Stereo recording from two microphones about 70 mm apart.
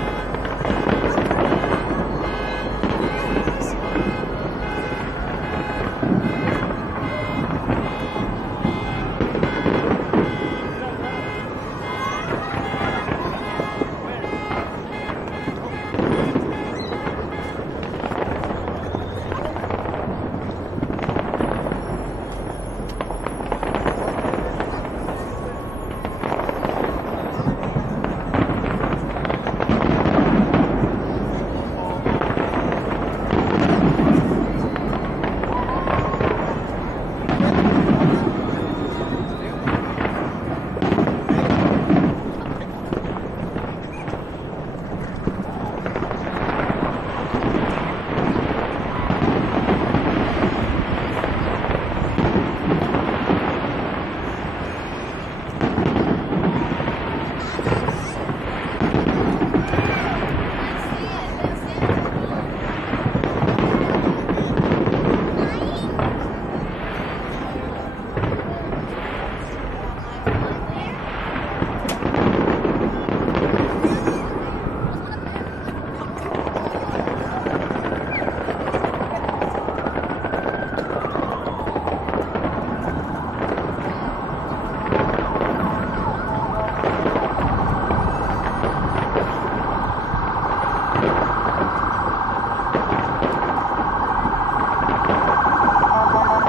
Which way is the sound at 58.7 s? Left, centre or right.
Centre.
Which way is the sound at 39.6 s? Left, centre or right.
Centre.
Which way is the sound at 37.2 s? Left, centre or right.
Centre.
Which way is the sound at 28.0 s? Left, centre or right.
Centre.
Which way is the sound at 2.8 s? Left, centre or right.
Centre.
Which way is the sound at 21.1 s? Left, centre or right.
Centre.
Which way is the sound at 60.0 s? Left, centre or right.
Centre.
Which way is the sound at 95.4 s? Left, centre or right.
Left.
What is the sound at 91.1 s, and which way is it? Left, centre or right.
Vehicle, left.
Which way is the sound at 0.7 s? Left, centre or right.
Centre.